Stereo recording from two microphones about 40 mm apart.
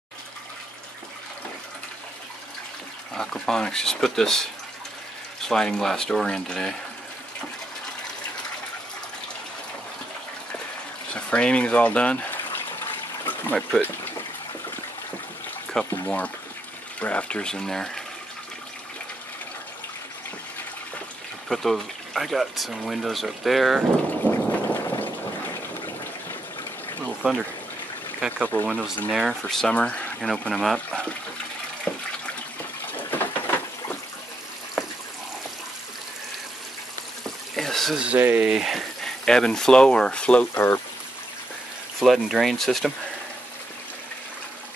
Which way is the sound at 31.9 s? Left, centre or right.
Left.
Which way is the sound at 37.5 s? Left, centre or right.
Centre.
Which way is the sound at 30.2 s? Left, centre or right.
Centre.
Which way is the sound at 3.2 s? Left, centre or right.
Centre.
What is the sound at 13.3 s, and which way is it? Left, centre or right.
Pour, left.